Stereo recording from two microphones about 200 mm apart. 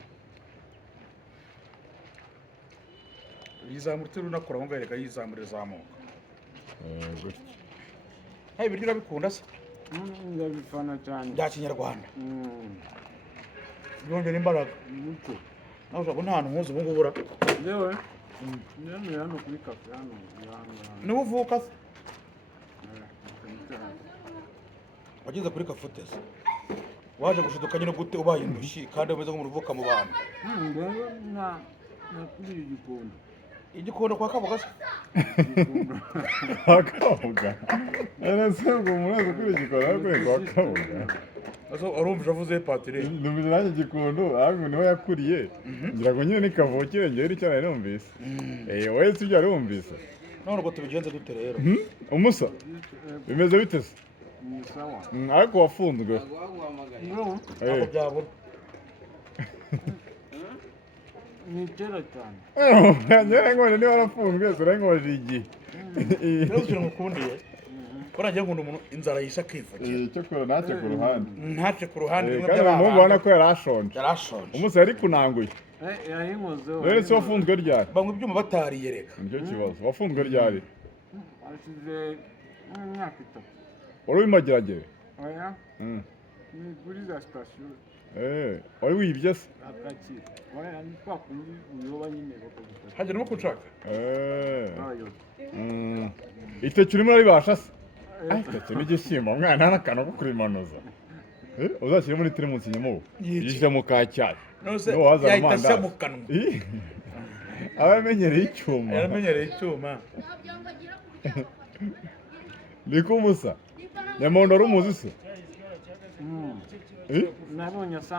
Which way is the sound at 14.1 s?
Centre (ahead or behind).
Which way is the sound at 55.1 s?
45° left (ahead or behind).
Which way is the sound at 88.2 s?
45° left (ahead or behind).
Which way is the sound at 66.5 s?
5° left (ahead or behind).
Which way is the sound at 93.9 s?
45° left (ahead or behind).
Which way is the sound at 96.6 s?
45° left (ahead or behind).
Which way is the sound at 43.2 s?
45° left (ahead or behind).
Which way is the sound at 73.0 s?
45° left (ahead or behind).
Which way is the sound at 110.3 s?
55° right (ahead or behind).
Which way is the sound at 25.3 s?
5° left (ahead or behind).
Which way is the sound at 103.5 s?
45° left (ahead or behind).